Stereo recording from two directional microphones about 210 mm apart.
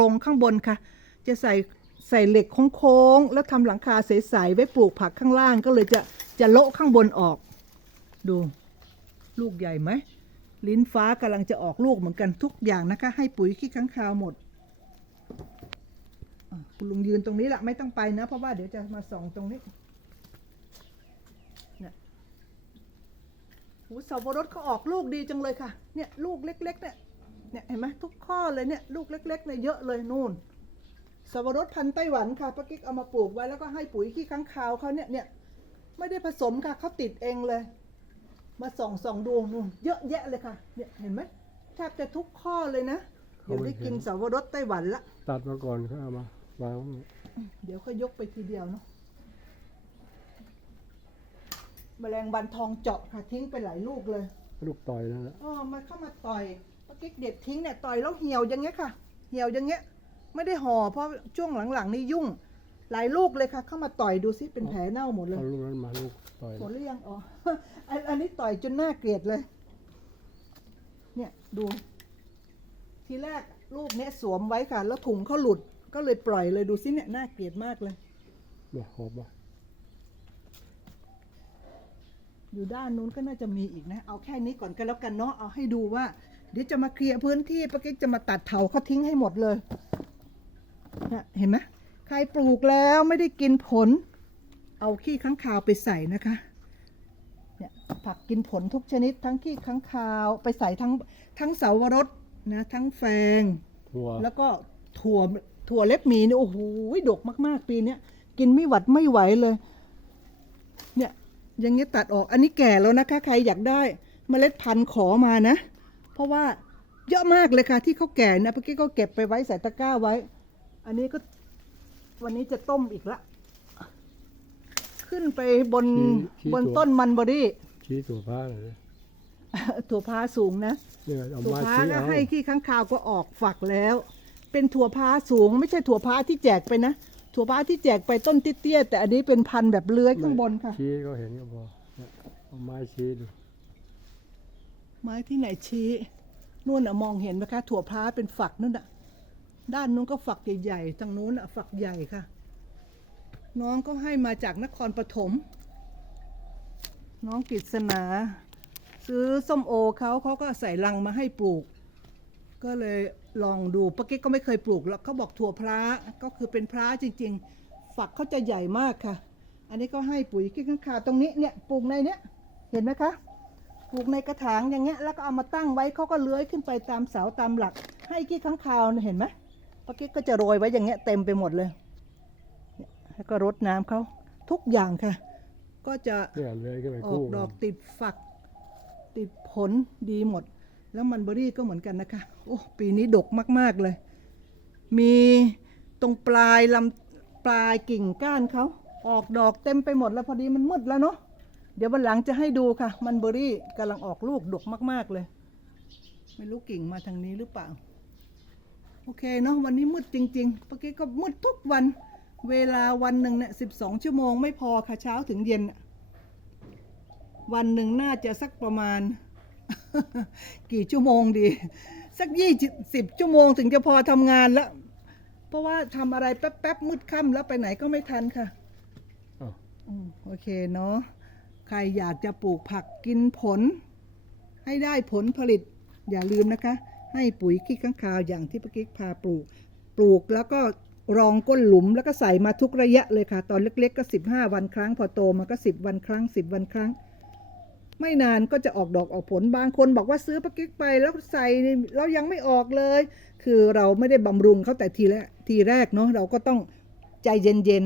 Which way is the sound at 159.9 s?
25° right (ahead or behind).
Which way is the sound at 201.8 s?
10° right (ahead or behind).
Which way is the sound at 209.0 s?
50° left (ahead or behind).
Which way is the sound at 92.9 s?
15° left (ahead or behind).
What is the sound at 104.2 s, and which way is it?
Speech, 55° left (ahead or behind).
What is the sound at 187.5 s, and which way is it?
Speech, 50° right (ahead or behind).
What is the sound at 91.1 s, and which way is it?
A child's voice, 35° left (ahead or behind).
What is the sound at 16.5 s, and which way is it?
Speech, 50° right (ahead or behind).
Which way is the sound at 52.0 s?
15° left (ahead or behind).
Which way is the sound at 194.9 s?
55° right (ahead or behind).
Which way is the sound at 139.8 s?
25° right (ahead or behind).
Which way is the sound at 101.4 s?
45° left (ahead or behind).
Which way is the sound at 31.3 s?
25° right (ahead or behind).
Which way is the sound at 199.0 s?
55° right (ahead or behind).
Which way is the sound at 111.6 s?
50° left (ahead or behind).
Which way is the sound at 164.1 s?
50° right (ahead or behind).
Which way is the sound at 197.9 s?
30° right (ahead or behind).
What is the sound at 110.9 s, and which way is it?
Speech, 25° left (ahead or behind).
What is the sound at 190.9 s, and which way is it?
Speech, 45° right (ahead or behind).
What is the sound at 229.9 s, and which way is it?
A woman's voice, 40° left (ahead or behind).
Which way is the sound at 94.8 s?
45° left (ahead or behind).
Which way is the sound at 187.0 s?
50° right (ahead or behind).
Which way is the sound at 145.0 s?
40° right (ahead or behind).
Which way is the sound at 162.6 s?
50° right (ahead or behind).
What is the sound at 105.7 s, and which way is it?
Speech, 35° left (ahead or behind).